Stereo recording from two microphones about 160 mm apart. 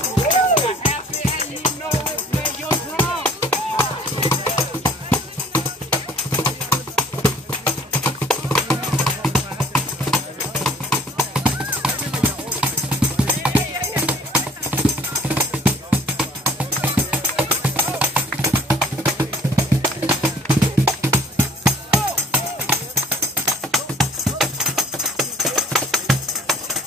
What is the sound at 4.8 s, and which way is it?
Music, 10° left (ahead or behind).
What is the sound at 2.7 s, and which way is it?
Music, 15° left (ahead or behind).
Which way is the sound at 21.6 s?
5° right (ahead or behind).